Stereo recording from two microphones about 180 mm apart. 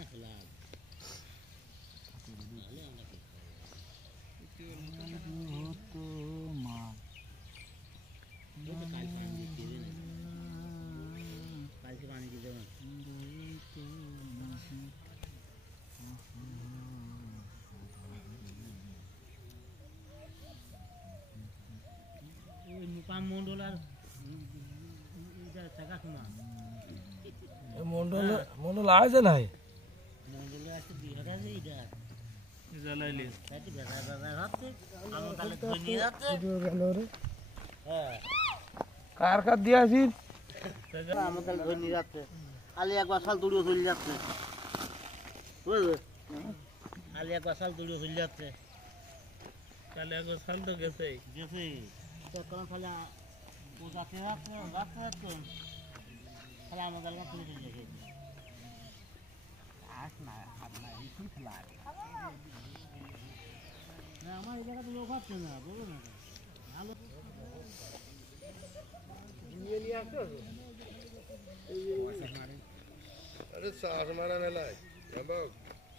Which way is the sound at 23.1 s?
85° right.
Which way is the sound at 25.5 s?
90° right.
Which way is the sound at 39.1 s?
5° left (ahead or behind).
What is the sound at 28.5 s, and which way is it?
Speech, 35° right (ahead or behind).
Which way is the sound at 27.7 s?
35° right (ahead or behind).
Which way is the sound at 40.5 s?
75° right (ahead or behind).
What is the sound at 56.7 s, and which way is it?
Speech, 45° right (ahead or behind).